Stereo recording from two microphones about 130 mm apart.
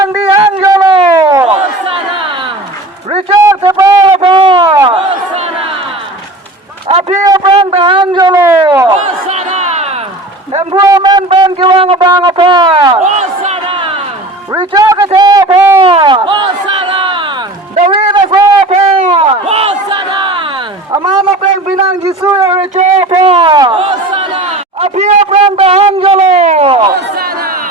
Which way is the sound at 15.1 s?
30° right (ahead or behind).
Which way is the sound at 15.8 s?
45° right (ahead or behind).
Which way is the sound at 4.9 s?
45° right (ahead or behind).